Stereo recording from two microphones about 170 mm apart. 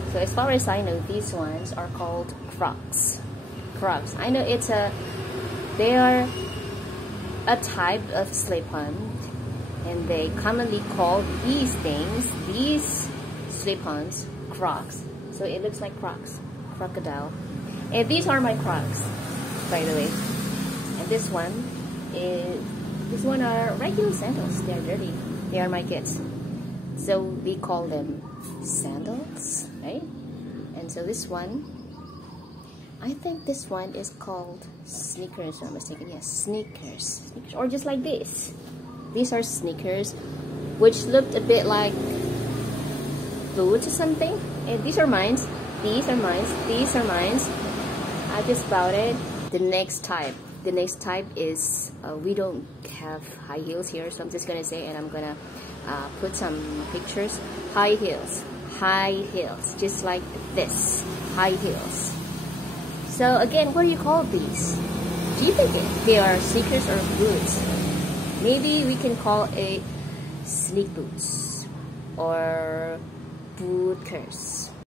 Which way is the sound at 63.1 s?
10° left (ahead or behind).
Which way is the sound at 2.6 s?
15° left (ahead or behind).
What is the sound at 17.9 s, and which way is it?
A woman's voice, 10° left (ahead or behind).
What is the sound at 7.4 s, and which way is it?
A woman's voice, 10° left (ahead or behind).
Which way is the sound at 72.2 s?
15° left (ahead or behind).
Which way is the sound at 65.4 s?
15° left (ahead or behind).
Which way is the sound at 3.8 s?
15° left (ahead or behind).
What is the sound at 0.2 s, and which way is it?
A woman's voice, 10° left (ahead or behind).